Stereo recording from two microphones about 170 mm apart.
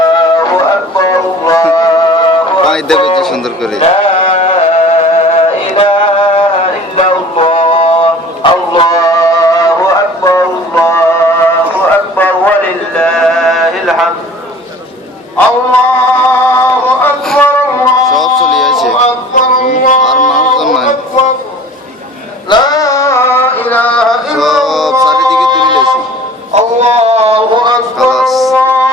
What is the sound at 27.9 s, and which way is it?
Music, centre (ahead or behind).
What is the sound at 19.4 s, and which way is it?
Music, 50° left (ahead or behind).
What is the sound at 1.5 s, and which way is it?
Music, 20° left (ahead or behind).